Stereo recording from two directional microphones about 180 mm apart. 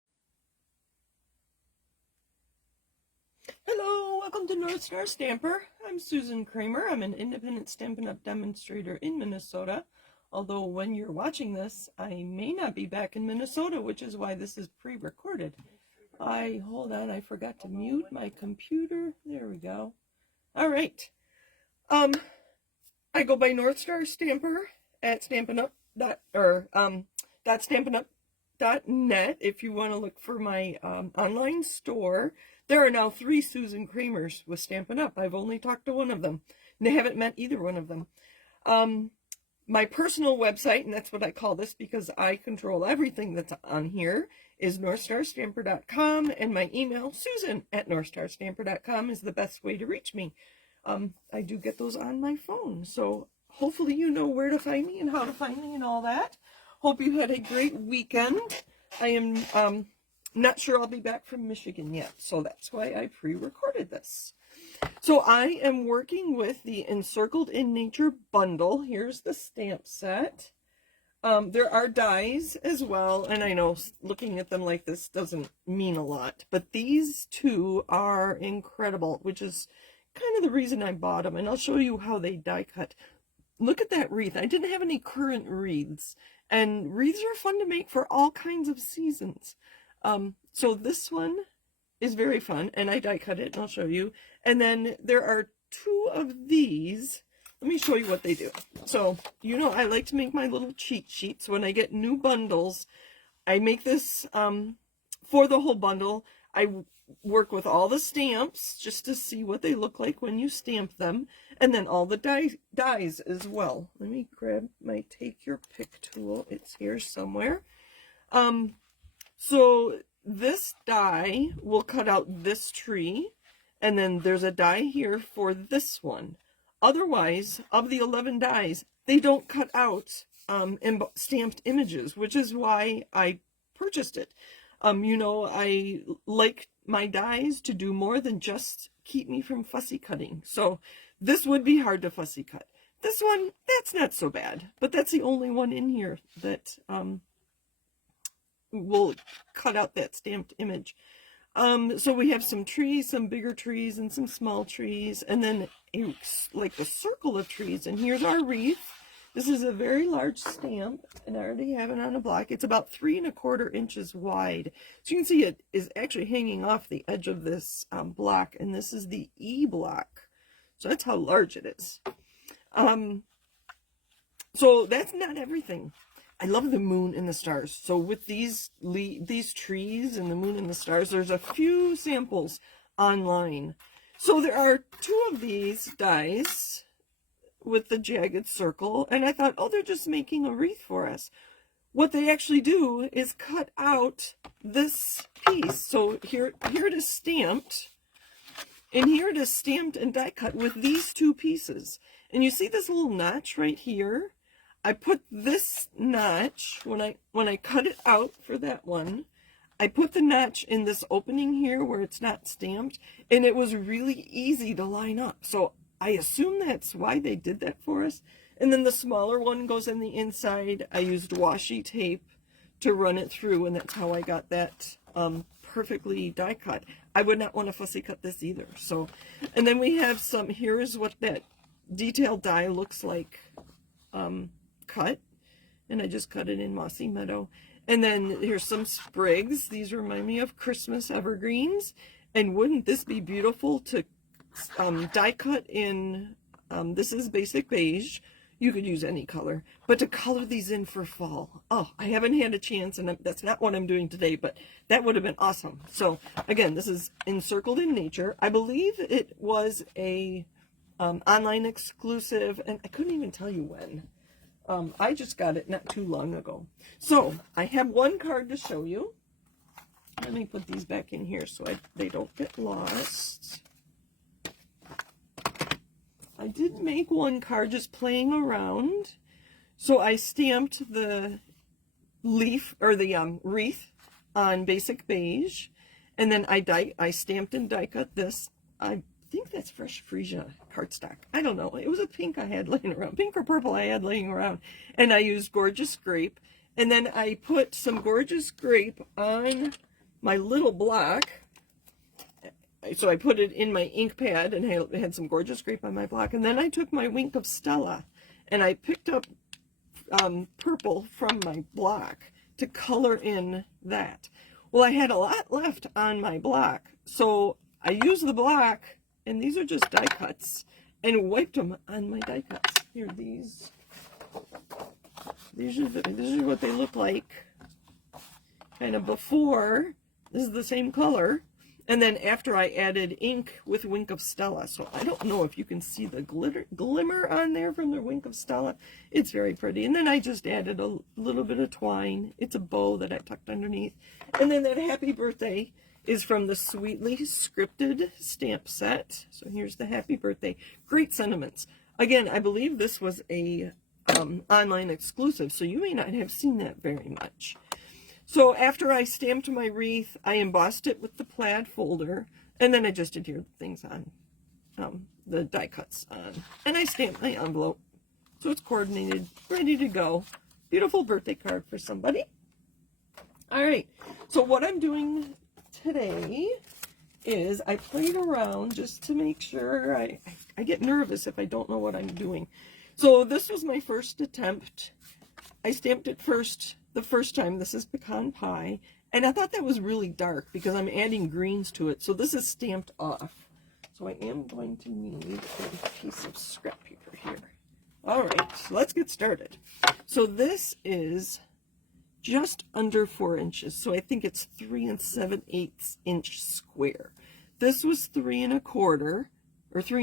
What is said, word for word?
Hello, welcome to North Star Stamper. I'm Susan Kramer. I'm an independent Stampin' Up! Demonstrator in Minnesota. Although when you're watching this, I may not be back in Minnesota, which is why this is pre-recorded. I, hold on, I forgot to mute my computer. There we go. All right. Um, I go by North Star Stamper at Stampin' Up! Dot, or, um, dot Stampin' Up! Dot net if you want to look for my um, online store. There are now three Susan Kramers with Stampin' Up! I've only talked to one of them, and I haven't met either one of them. Um, my personal website, and that's what I call this because I control everything that's on here, is north star stamper dot com, and my email, susan at north star stamper dot com, is the best way to reach me. Um, I do get those on my phone, so hopefully you know where to find me and how to find me and all that. Hope you had a great weekend. I am um, not sure I'll be back from Michigan yet, so that's why I pre-recorded this. So I am working with the Encircled in Nature bundle. Here's the stamp set. Um, there are dies as well, and I know looking at them like this doesn't mean a lot, but these two are incredible, which is kind of the reason I bought them, and I'll show you how they die cut. Look at that wreath. I didn't have any current wreaths, and wreaths are fun to make for all kinds of seasons. Um, so this one is very fun, and I die cut it, and I'll show you. And then there are two of these. Let me show you what they do. So, you know, I like to make my little cheat sheets. When I get new bundles, I make this um, for the whole bundle. I work with all the stamps just to see what they look like when you stamp them, and then all the die, dies as well. Let me grab my Take Your Pick tool. It's here somewhere. Um, so this die will cut out this tree, and then there's a die here for this one. Otherwise, of the eleven dies, they don't cut out um, stamped images, which is why I purchased it. Um, you know, I like my dies to do more than just keep me from fussy cutting. So this would be hard to fussy cut. This one, that's not so bad, but that's the only one in here that um, will cut out that stamped image. Um, so we have some trees, some bigger trees and some small trees, and then a, like a circle of trees. And here's our wreath. This is a very large stamp, and I already have it on a block. It's about three and a quarter inches wide. So you can see it is actually hanging off the edge of this um, block, and this is the E block. So that's how large it is. Um, so that's not everything. I love the moon and the stars. So with these these trees and the moon and the stars, there's a few samples online. So there are two of these dies with the jagged circle, and I thought, oh, they're just making a wreath for us. What they actually do is cut out this piece. So here, here it is stamped, and here it is stamped and die cut with these two pieces. And you see this little notch right here? I put this notch, when I when I cut it out for that one, I put the notch in this opening here where it's not stamped, and it was really easy to line up. So I assume that's why they did that for us. And then the smaller one goes in the inside. I used washi tape to run it through, and that's how I got that um, perfectly die cut. I would not want to fussy cut this either. So, and then we have some, here is what that detailed die looks like um, cut. And I just cut it in Mossy Meadow. And then here's some sprigs. These remind me of Christmas evergreens. And wouldn't this be beautiful to um, die cut in, um, this is basic beige. You could use any color, but to color these in for fall. Oh, I haven't had a chance, and that's not what I'm doing today, but that would have been awesome. So again, this is Encircled in Nature. I believe it was a um, online exclusive, and I couldn't even tell you when. Um, I just got it not too long ago. So I have one card to show you. Let me put these back in here so I, they don't get lost. I did make one card just playing around. So I stamped the leaf, or the um, wreath on basic beige. And then I die, I stamped and die cut this. I think that's Fresh Freesia cardstock. I don't know. It was a pink I had laying around. Pink or purple I had laying around. And I used Gorgeous Grape. And then I put some Gorgeous Grape on my little block. So I put it in my ink pad and I had some Gorgeous Grape on my block. And then I took my Wink of Stella and I picked up um, purple from my block to color in that. Well, I had a lot left on my block. So I used the block, and these are just die cuts, and wiped them on my die cuts. Here, these. These are, the, these are what they look like. Kind of before. This is the same color. And then after I added ink with Wink of Stella. So I don't know if you can see the glitter glimmer on there from the Wink of Stella. It's very pretty. And then I just added a little bit of twine. It's a bow that I tucked underneath. And then that Happy Birthday is from the Sweetly Scripted stamp set. So here's the Happy Birthday. Great sentiments. Again, I believe this was a um, online exclusive, so you may not have seen that very much. So after I stamped my wreath, I embossed it with the plaid folder, and then I just adhered things on, um, the die cuts on. And I stamped my envelope, so it's coordinated, ready to go. Beautiful birthday card for somebody. All right, so what I'm doing today is I played around just to make sure. I, I get nervous if I don't know what I'm doing. So this was my first attempt. I stamped it first. The first time. This is Pecan Pie, and I thought that was really dark because I'm adding greens to it, so this is stamped off. So I am going to need a piece of scrap paper here. All right, so let's get started. So this is just under four inches, so I think it's three and seven eighths inch square. This was three and a quarter, or three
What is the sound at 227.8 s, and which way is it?
Speech, 45° left (ahead or behind).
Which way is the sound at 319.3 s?
45° left (ahead or behind).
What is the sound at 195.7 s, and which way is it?
Speech, 45° left (ahead or behind).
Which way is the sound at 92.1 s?
40° left (ahead or behind).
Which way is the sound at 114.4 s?
55° left (ahead or behind).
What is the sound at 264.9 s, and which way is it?
Speech, 45° left (ahead or behind).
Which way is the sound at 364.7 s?
50° left (ahead or behind).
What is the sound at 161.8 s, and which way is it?
Speech, 45° left (ahead or behind).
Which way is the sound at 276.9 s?
40° left (ahead or behind).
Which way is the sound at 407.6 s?
45° left (ahead or behind).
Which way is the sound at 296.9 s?
45° left (ahead or behind).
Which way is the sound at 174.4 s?
45° left (ahead or behind).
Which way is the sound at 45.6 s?
45° left (ahead or behind).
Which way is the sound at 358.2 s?
45° left (ahead or behind).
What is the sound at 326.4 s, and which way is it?
Speech, 50° left (ahead or behind).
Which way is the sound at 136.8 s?
40° left (ahead or behind).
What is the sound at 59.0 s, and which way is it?
Speech, 45° left (ahead or behind).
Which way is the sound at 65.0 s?
45° left (ahead or behind).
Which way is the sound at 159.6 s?
40° left (ahead or behind).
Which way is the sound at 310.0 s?
45° left (ahead or behind).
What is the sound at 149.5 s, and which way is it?
Speech, 45° left (ahead or behind).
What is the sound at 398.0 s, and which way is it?
Speech, 35° left (ahead or behind).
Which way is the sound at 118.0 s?
40° left (ahead or behind).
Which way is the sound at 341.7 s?
45° left (ahead or behind).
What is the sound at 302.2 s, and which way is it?
Speech, 45° left (ahead or behind).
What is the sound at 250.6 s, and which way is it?
Speech, 45° left (ahead or behind).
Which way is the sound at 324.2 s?
15° left (ahead or behind).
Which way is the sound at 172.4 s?
45° left (ahead or behind).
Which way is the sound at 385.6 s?
40° left (ahead or behind).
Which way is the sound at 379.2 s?
35° left (ahead or behind).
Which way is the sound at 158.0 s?
45° left (ahead or behind).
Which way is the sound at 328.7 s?
50° left (ahead or behind).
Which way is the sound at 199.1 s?
45° left (ahead or behind).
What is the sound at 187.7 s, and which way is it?
Speech, 45° left (ahead or behind).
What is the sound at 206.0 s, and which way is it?
Speech, 45° left (ahead or behind).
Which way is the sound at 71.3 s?
40° left (ahead or behind).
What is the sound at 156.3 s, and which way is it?
Speech, 45° left (ahead or behind).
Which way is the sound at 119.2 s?
45° left (ahead or behind).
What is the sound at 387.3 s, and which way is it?
Speech, 45° left (ahead or behind).